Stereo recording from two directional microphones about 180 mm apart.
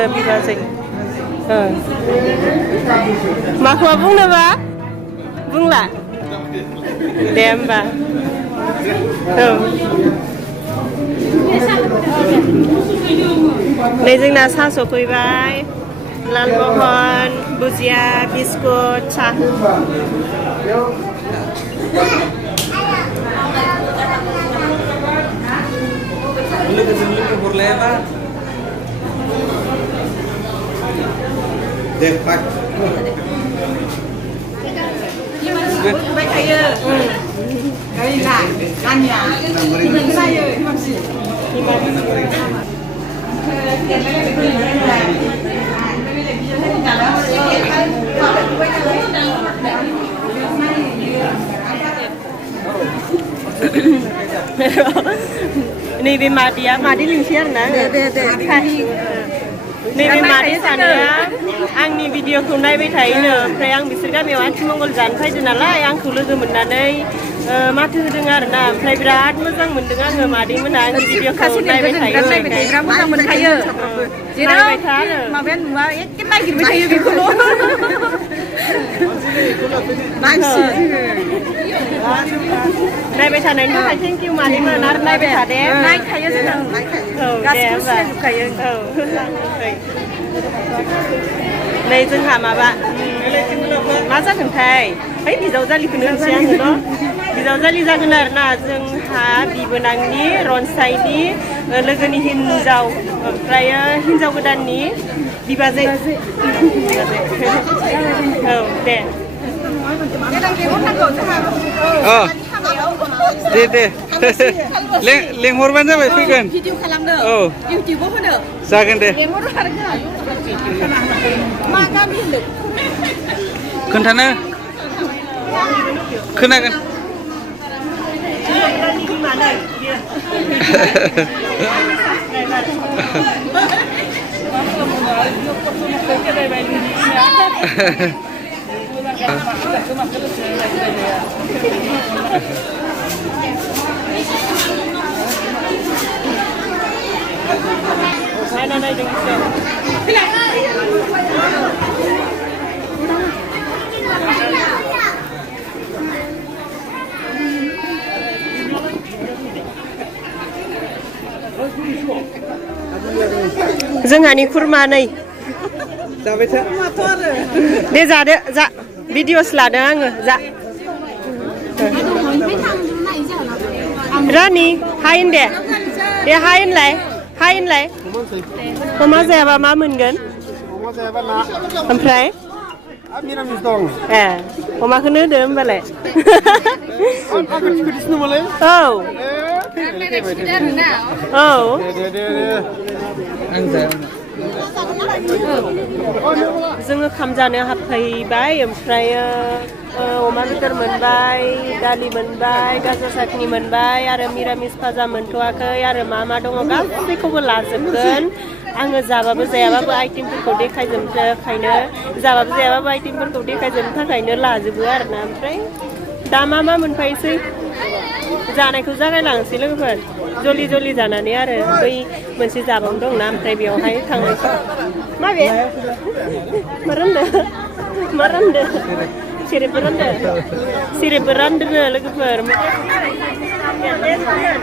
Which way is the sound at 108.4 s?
Centre (ahead or behind).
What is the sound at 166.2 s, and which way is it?
Speech, 45° right (ahead or behind).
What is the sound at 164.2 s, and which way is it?
A woman's voice, 5° left (ahead or behind).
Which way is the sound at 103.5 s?
5° left (ahead or behind).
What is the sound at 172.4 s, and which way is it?
Chatter, 15° right (ahead or behind).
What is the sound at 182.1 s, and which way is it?
Speech, 30° right (ahead or behind).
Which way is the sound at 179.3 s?
35° right (ahead or behind).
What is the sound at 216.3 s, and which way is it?
A woman's voice, 10° left (ahead or behind).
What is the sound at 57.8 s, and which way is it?
Speech, 15° right (ahead or behind).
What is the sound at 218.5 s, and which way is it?
A woman's voice, 10° left (ahead or behind).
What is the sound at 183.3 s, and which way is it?
Speech, 15° right (ahead or behind).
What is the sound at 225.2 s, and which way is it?
A woman's voice, 5° left (ahead or behind).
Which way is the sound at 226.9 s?
10° left (ahead or behind).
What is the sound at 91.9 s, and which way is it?
Speech, centre (ahead or behind).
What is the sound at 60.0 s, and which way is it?
Speech, centre (ahead or behind).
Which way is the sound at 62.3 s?
5° left (ahead or behind).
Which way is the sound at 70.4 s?
5° left (ahead or behind).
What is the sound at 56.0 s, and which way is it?
Speech, centre (ahead or behind).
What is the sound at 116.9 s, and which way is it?
Speech, 60° right (ahead or behind).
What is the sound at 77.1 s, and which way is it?
Speech, 5° right (ahead or behind).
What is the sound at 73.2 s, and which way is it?
Speech, 5° right (ahead or behind).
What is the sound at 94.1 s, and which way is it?
A woman's voice, centre (ahead or behind).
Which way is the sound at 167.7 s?
5° right (ahead or behind).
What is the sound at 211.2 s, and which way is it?
A woman's voice, 5° left (ahead or behind).